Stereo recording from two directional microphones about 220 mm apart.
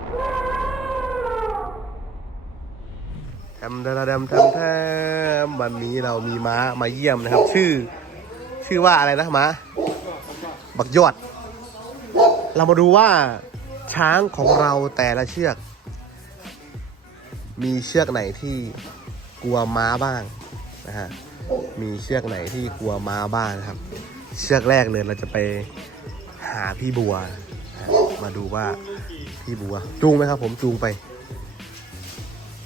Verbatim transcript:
แทมแทมแทมแทมวันนี้เรามีม้ามาเยี่ยมนะครับชื่อชื่อว่าอะไรนะม้าบักยอดเรามาดูว่าช้างของเราแต่ละเชือกมีเชือกไหนที่กลัวม้าบ้างนะฮะมีเชือกไหนที่กลัวม้าบ้างครับเชือกแรกเลยเราจะไปหาพี่บัวมาดูว่าพี่บัวจูงไหมครับผมจูงไป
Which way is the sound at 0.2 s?
Centre (ahead or behind).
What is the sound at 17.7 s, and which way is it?
Speech, 20° left (ahead or behind).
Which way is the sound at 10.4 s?
15° left (ahead or behind).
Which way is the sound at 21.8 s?
20° left (ahead or behind).